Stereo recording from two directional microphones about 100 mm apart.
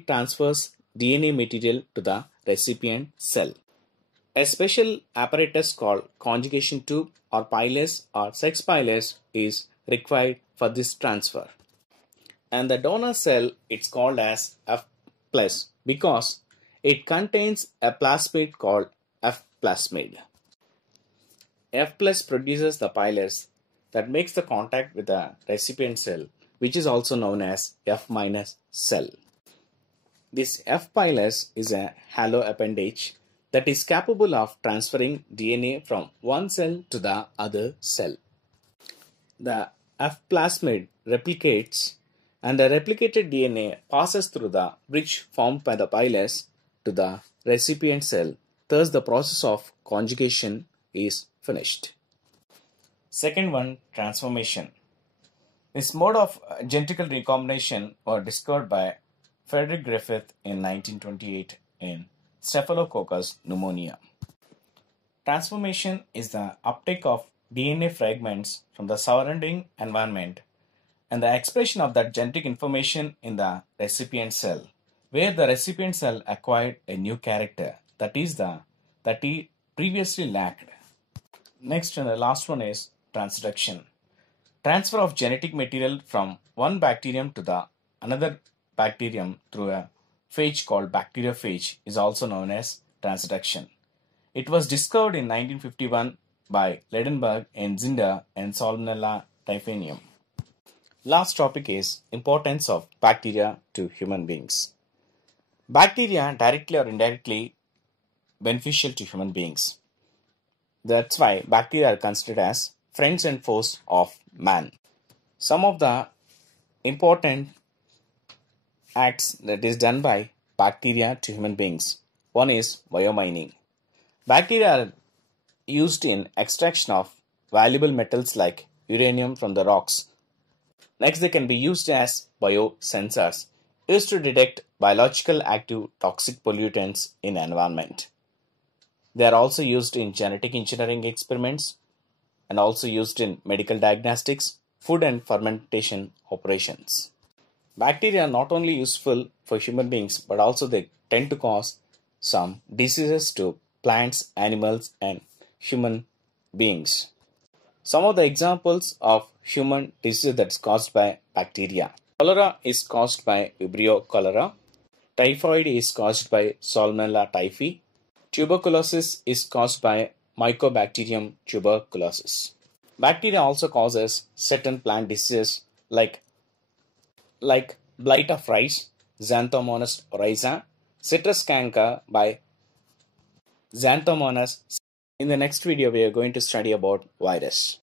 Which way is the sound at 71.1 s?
70° left (ahead or behind).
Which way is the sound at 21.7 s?
50° left (ahead or behind).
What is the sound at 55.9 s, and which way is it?
Speech, 50° left (ahead or behind).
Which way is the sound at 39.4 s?
50° left (ahead or behind).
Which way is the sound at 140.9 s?
50° left (ahead or behind).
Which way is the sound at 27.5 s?
55° left (ahead or behind).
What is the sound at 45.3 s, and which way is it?
Speech, 45° left (ahead or behind).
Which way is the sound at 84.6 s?
60° left (ahead or behind).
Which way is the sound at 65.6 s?
75° left (ahead or behind).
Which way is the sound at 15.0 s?
45° left (ahead or behind).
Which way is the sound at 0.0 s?
55° left (ahead or behind).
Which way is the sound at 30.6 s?
40° left (ahead or behind).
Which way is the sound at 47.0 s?
45° left (ahead or behind).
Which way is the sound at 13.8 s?
70° left (ahead or behind).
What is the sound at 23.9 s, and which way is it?
Speech, 60° left (ahead or behind).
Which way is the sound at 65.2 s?
75° left (ahead or behind).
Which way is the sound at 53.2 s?
50° left (ahead or behind).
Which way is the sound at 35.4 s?
60° left (ahead or behind).